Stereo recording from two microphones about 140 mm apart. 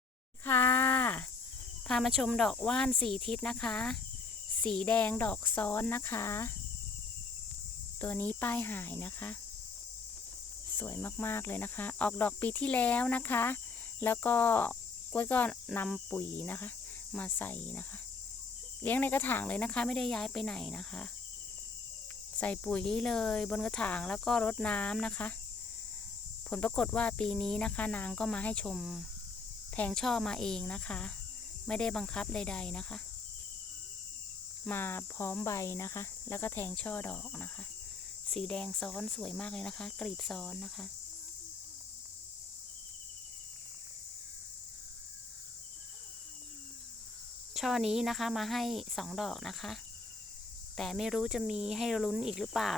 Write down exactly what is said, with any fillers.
ค่ะพามาชมดอกว่านสีทิศนะคะสีแดงดอกซ้อนนะคะตัวนี้ป้ายหายนะคะสวยมากๆเลยนะคะออกดอกปีที่แล้วนะคะแล้วก็กล้วยก็นำปุ๋ยนะคะมาใส่นะคะเลี้ยงในกระถางเลยนะคะไม่ได้ย้ายไปไหนนะคะใส่ปุ๋ยเลยบนกระถางแล้วก็รดน้ำนะคะผลปรากฏว่าปีนี้นะคะนางก็มาให้ชมแทงช่อมาเองนะคะไม่ได้บังคับใดๆนะคะมาพร้อมใบนะคะแล้วก็แทงช่อดอกนะคะสีแดงซ้อนสวยมากเลยนะคะกลีบซ้อนนะคะช่อนี้นะคะมาให้สองดอกนะคะแต่ไม่รู้จะมีให้ลุ้นอีกหรือเปล่า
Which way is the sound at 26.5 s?
10° left (ahead or behind).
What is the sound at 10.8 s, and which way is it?
Speech, 15° left (ahead or behind).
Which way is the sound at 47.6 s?
Centre (ahead or behind).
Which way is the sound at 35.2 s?
15° left (ahead or behind).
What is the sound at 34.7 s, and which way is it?
Speech, 15° left (ahead or behind).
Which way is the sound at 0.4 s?
15° left (ahead or behind).